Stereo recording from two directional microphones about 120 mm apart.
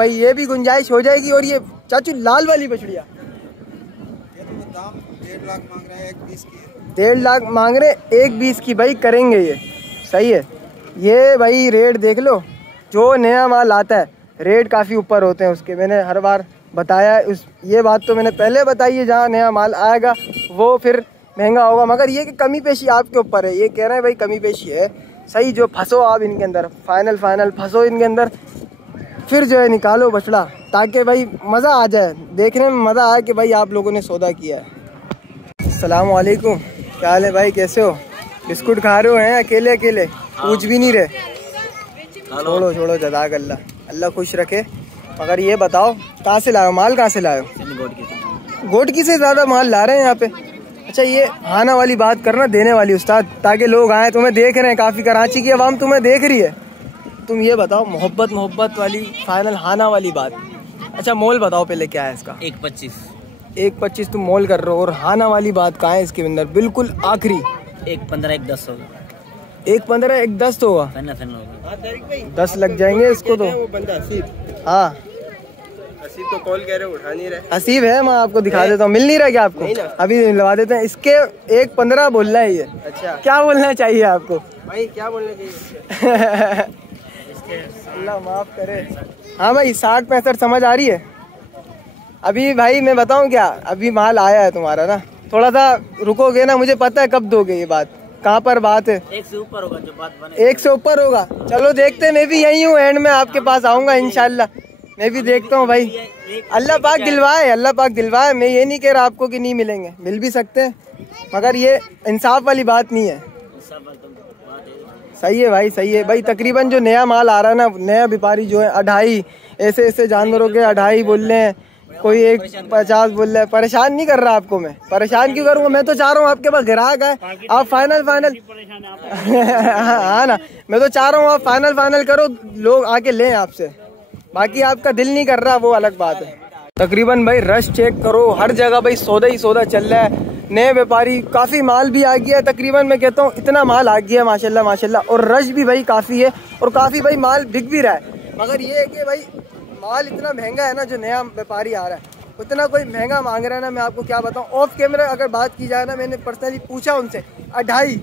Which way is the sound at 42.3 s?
20° left (ahead or behind).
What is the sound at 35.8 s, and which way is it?
Speech, 15° left (ahead or behind).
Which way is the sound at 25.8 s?
5° right (ahead or behind).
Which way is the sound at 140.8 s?
20° right (ahead or behind).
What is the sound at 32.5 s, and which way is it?
Speech, 55° left (ahead or behind).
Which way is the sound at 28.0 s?
10° left (ahead or behind).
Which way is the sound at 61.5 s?
30° left (ahead or behind).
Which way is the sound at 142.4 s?
10° right (ahead or behind).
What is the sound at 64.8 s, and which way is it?
Speech, 30° left (ahead or behind).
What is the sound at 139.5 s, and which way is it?
Speech, 15° left (ahead or behind).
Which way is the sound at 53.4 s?
15° left (ahead or behind).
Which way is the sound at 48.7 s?
30° left (ahead or behind).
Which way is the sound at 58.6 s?
35° left (ahead or behind).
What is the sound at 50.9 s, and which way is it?
Speech, 35° left (ahead or behind).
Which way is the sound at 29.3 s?
35° left (ahead or behind).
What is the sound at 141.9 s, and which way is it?
Speech, 35° right (ahead or behind).